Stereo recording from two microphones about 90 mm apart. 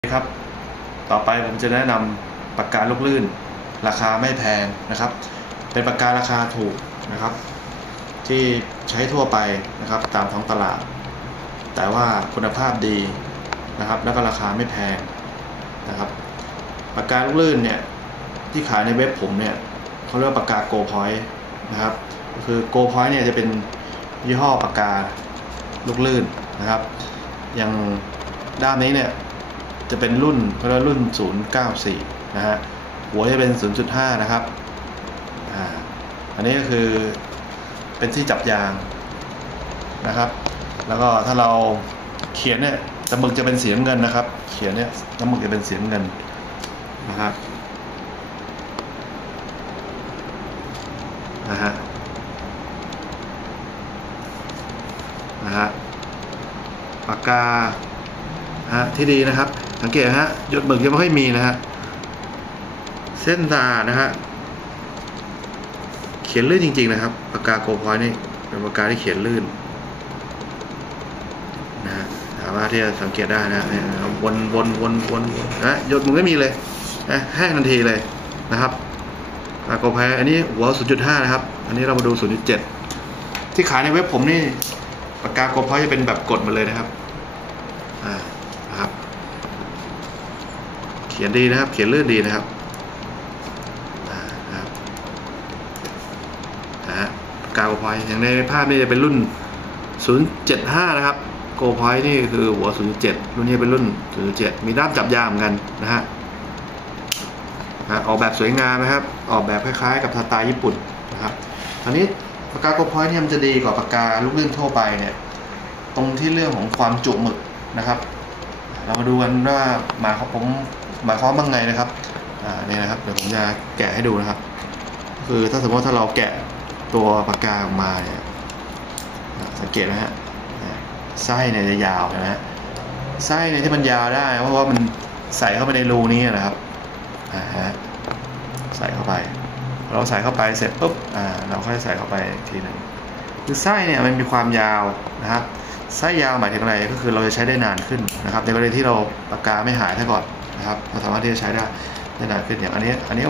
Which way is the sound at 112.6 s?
45° right (ahead or behind).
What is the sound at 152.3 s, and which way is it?
Speech, 35° right (ahead or behind).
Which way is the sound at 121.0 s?
35° right (ahead or behind).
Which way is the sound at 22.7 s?
45° right (ahead or behind).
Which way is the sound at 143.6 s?
25° right (ahead or behind).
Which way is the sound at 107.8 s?
20° right (ahead or behind).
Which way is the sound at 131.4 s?
35° right (ahead or behind).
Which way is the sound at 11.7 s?
45° right (ahead or behind).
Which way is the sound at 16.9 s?
45° right (ahead or behind).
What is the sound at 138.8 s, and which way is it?
Speech, 35° right (ahead or behind).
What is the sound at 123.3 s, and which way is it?
A man's voice, 40° right (ahead or behind).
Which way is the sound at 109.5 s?
35° right (ahead or behind).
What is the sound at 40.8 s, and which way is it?
Speech, 50° right (ahead or behind).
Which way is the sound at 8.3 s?
50° right (ahead or behind).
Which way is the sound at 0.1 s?
35° right (ahead or behind).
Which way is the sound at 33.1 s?
55° right (ahead or behind).